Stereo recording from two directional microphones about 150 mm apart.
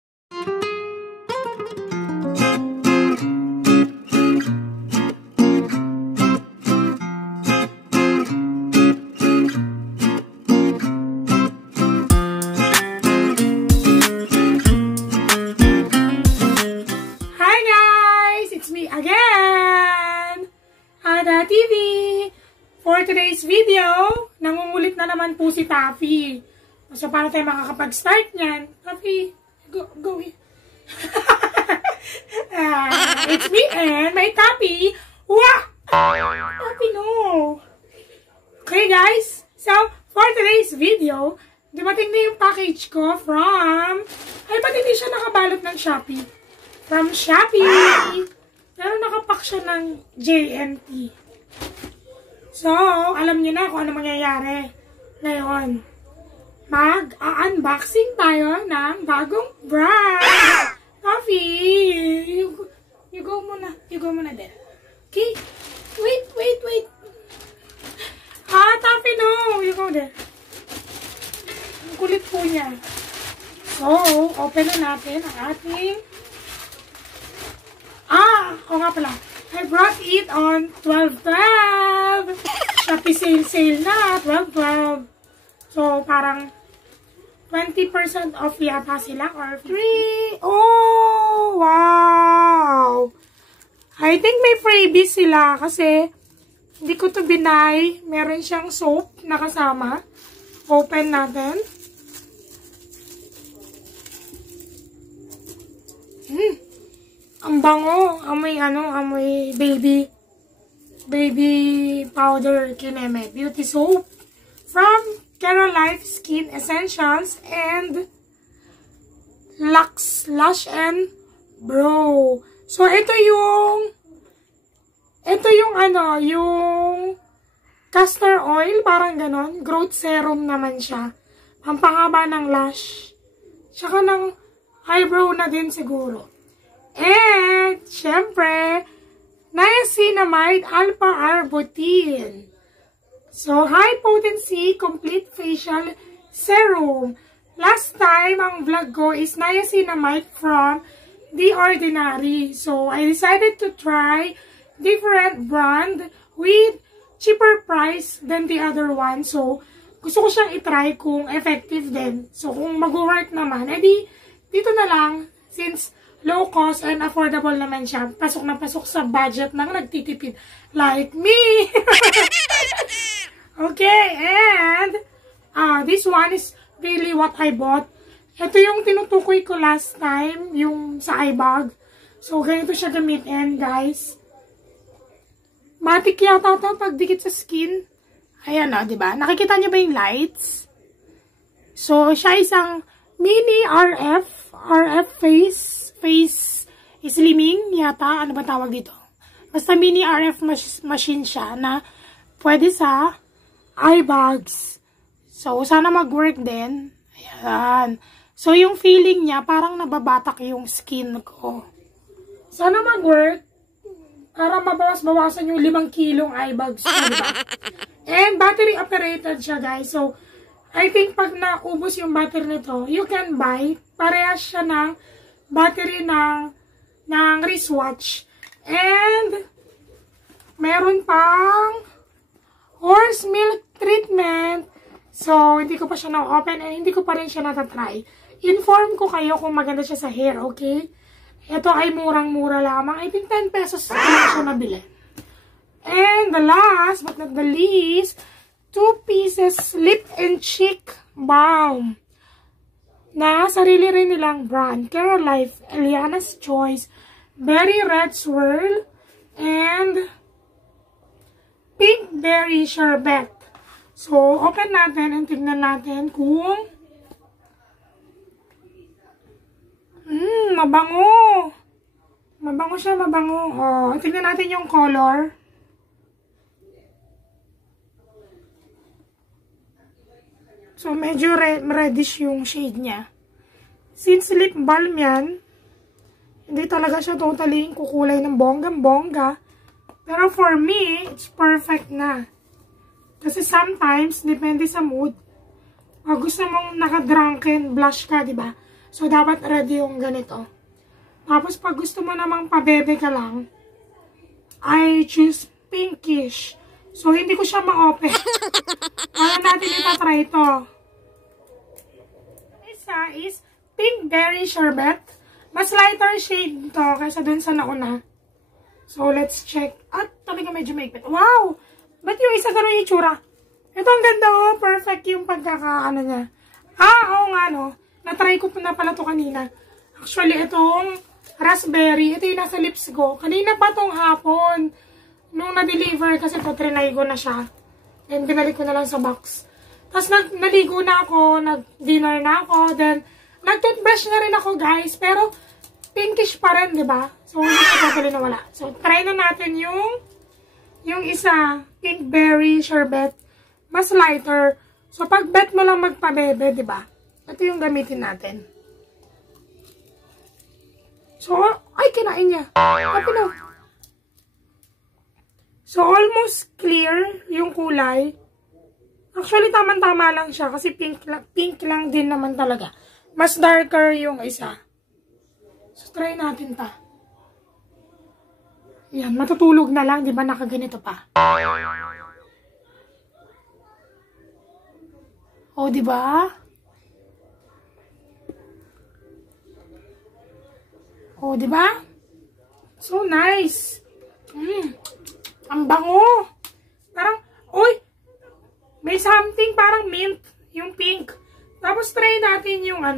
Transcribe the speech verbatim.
T V! For today's video, nangungulit na naman po si Taffy. So, paano tayo makakapag-start niyan? Taffy, go, go. uh, it's me and my Taffy. Wah! Taffy, no! Okay, guys. So, for today's video, dumating na yung package ko from... Ay, ba't hindi siya nakabalot ng Shopee? From Shopee! Pero nakapack siya ng J N T. So, alam niyo na kung ano mangyayari. Ngayon, mag-unboxing tayo ng bagong brand. Coffee! You, you go muna. You go muna din. Okay? Wait, wait, wait. Ah, Taffy, no. You go there. Ang kulit po niya. So, open na natin ang ating... Ah, o nga pala. I brought it on twelve twelve. Shopee sale sale na, twelve twelve. So, parang twenty percent off yata sila or free. Oh, wow. I think may freebies sila kasi hindi ko to binay. Meron siyang soap na kasama. Open natin. Hmm. Ang bango, amoy ano, amoy baby, baby powder kineme, beauty soap from Keralife Skin Essentials and Lux Lush and Brow. So ito yung, ito yung ano, yung castor oil, parang ganon, growth serum naman siya, pampahaba ng lash, tsaka ng eyebrow na din siguro. And, syempre, niacinamide alpha-arbutin. So, high-potency complete facial serum. Last time, ang vlog ko is niacinamide from The Ordinary. So, I decided to try different brand with cheaper price than the other one. So, gusto ko siyang itry kung effective din. So, kung mag-work naman, edi, dito na lang, since low cost and affordable naman siya. Pasok na pasok sa budget ng nagtitipid. Like me! Okay, and uh, this one is really what I bought. Ito yung tinutukoy ko last time, yung sa eye bag. So, ganito siya gamitin, guys. Matik yata ito pagdikit sa skin. Ayan na, diba? Nakikita niyo ba yung lights? So, siya isang mini R F, R F face. Face slimming yata, ano ba tawag dito? Basta mini R F machine siya na pwede sa eye bags. So, sana mag-work din. Ayan. So, yung feeling niya, parang nababatak yung skin ko. Sana mag-work para mabawas-bawasan yung limang kilong eye bags. Diba? And battery operated siya, guys. So, I think pag naubos yung battery nito, you can buy. Parehas siya ng battery ng, ng wristwatch. And, meron pang horse milk treatment. So, hindi ko pa siya na-open and hindi ko pa rin siya natatry. Inform ko kayo kung maganda siya sa hair, okay? Ito ay murang-mura lamang. I think ten pesos lang siya nabili. And the last but not the least, two pieces lip and cheek balm. Na sarili rin nilang brand. Keralife, Eliana's Choice, Berry Red Swirl, and Pink Berry Sherbet. So, open natin and tignan natin kung Mmm, mabango. Mabango siya, mabango. Oh, tignan natin yung color. So, medyo red, reddish yung shade niya. Since lip balm yan, hindi talaga siya totally kukulay ng bonggang-bongga. Pero for me, it's perfect na. Kasi sometimes, depende sa mood, pag gusto mong naka-drunken blush ka, diba? So, dapat ready yung ganito. Tapos, pag gusto mo namang pabebe ka lang, I choose pinkish. So, hindi ko siya ma-open. Kaya natin itatry ito. Isa is Pink Berry Sherbet. Mas lighter shade ito kaysa dun sa nauna. So, let's check. At talaga medyo maigpit. Wow! Ba't yung isa ganun yung itsura? Ito ang ganda oh. Perfect yung pagkakaano niya. Ah, oo nga no. Na-try ko na pala ito kanina. Actually, itong raspberry, ito yung nasa lips ko. Kanina pa itong hapon. Nung na-deliver kasi ito, trinay ko na siya. Then, binalik ko na lang sa box. Tapos, naligo na ako, nag-dinner na ako. Then, nag-toothbrush na rin ako, guys. Pero, pinkish pa rin, diba? So, hindi ko totally nawala. So, try na natin yung yung isa, Pink Berry Sherbet. Mas lighter. So, pag bet mo lang magpabebe, diba? Ito yung gamitin natin. So, ay, kinain niya. Happy na. So, almost clear yung kulay. Actually, tamang-tama lang siya. Kasi pink lang, pink lang din naman talaga. Mas darker yung isa. So, try natin pa. Yan, matutulog na lang. Di ba nakaganito pa? O, di ba? O, di ba? So nice. Mm. Ang bango. Parang, oy, may something parang mint, yung pink. Tapos try natin yung ano.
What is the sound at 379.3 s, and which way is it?
Speech, 10° left (ahead or behind).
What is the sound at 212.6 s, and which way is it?
A woman's voice, 10° left (ahead or behind).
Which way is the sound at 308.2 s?
Centre (ahead or behind).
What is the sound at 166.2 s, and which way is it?
A woman's voice, 5° left (ahead or behind).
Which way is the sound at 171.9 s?
Centre (ahead or behind).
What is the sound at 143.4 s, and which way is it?
A woman's voice, 10° left (ahead or behind).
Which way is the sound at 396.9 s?
5° left (ahead or behind).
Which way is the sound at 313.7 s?
10° left (ahead or behind).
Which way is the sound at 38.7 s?
10° left (ahead or behind).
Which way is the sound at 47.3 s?
10° left (ahead or behind).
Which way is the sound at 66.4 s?
5° left (ahead or behind).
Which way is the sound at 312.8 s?
10° left (ahead or behind).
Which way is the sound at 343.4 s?
10° left (ahead or behind).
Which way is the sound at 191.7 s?
10° left (ahead or behind).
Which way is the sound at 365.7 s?
10° left (ahead or behind).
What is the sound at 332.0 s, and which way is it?
A child's voice, 5° left (ahead or behind).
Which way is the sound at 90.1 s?
10° right (ahead or behind).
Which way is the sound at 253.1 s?
10° left (ahead or behind).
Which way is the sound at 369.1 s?
10° left (ahead or behind).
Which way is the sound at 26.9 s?
10° left (ahead or behind).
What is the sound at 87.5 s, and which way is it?
Speech, 10° left (ahead or behind).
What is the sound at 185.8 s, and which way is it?
A woman's voice, 10° left (ahead or behind).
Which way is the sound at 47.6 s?
Centre (ahead or behind).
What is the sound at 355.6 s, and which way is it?
A woman's voice, 10° left (ahead or behind).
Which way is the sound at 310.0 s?
10° left (ahead or behind).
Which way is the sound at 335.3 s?
10° left (ahead or behind).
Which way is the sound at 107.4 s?
Centre (ahead or behind).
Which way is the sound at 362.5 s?
Centre (ahead or behind).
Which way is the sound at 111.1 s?
Centre (ahead or behind).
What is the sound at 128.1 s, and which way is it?
A woman's voice, 10° left (ahead or behind).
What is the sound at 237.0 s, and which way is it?
A woman's voice, 10° left (ahead or behind).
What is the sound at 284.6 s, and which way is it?
A woman's voice, 15° left (ahead or behind).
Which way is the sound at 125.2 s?
10° left (ahead or behind).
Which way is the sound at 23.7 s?
5° left (ahead or behind).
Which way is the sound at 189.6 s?
10° left (ahead or behind).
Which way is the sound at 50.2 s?
10° left (ahead or behind).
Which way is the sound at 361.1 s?
10° left (ahead or behind).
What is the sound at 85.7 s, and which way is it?
Speech, 10° left (ahead or behind).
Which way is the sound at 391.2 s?
15° left (ahead or behind).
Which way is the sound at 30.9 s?
Centre (ahead or behind).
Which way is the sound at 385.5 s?
5° left (ahead or behind).